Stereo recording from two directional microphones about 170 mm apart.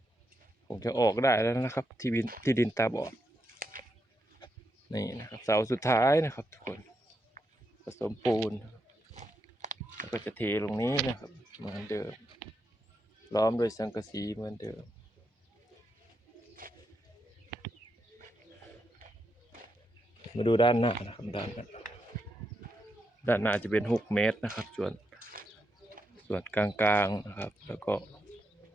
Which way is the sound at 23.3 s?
10° left (ahead or behind).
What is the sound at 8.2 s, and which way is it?
Speech, centre (ahead or behind).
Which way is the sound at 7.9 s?
15° left (ahead or behind).